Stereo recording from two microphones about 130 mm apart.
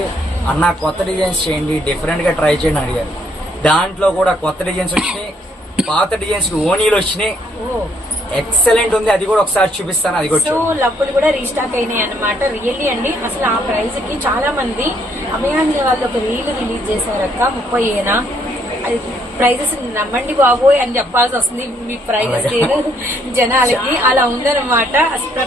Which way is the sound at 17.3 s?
20° right (ahead or behind).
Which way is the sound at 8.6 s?
5° left (ahead or behind).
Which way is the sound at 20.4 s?
15° right (ahead or behind).